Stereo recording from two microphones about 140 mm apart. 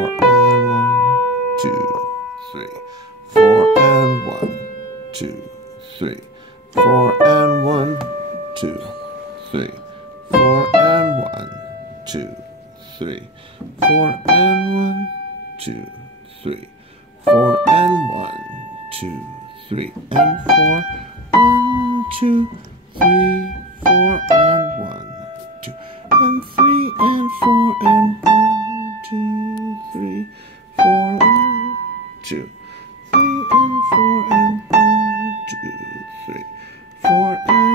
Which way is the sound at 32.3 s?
55° right (ahead or behind).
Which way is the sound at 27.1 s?
40° right (ahead or behind).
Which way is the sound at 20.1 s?
65° right (ahead or behind).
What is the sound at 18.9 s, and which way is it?
Speech, 45° right (ahead or behind).